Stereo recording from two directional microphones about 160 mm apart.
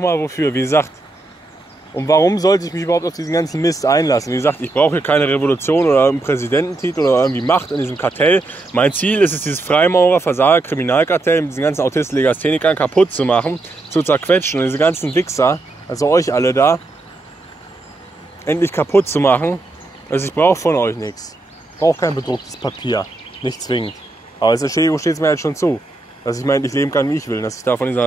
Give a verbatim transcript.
mal wofür, wie gesagt. Und warum sollte ich mich überhaupt auf diesen ganzen Mist einlassen? Wie gesagt, ich brauche hier keine Revolution oder einen Präsidententitel oder irgendwie Macht in diesem Kartell. Mein Ziel ist es, dieses Freimaurer-Versager-Kriminalkartell mit diesen ganzen Autisten-Legasthenikern kaputt zu machen, zu zerquetschen und diese ganzen Wichser, also euch alle da, endlich kaputt zu machen. Also ich brauche von euch nichts. Ich brauche kein bedrucktes Papier. Nicht zwingend. Aber als Entschädigung steht es mir halt schon zu, dass ich mein, ich leben kann, wie ich will, dass ich da von dieser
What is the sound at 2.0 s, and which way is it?
Speech, 20° left (ahead or behind).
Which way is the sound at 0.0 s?
15° left (ahead or behind).